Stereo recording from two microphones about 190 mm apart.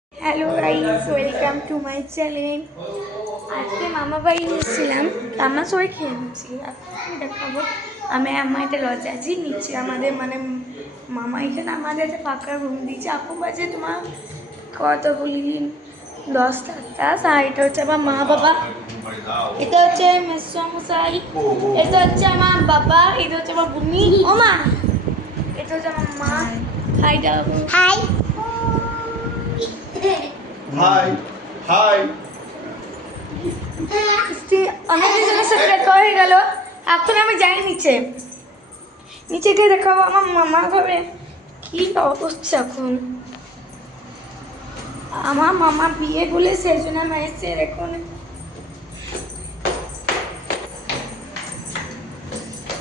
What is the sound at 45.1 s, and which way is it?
A woman's voice, 5° right (ahead or behind).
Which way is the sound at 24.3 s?
25° right (ahead or behind).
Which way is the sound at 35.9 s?
5° right (ahead or behind).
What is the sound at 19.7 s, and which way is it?
A woman's voice, 35° right (ahead or behind).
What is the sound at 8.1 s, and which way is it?
A woman's voice, 5° right (ahead or behind).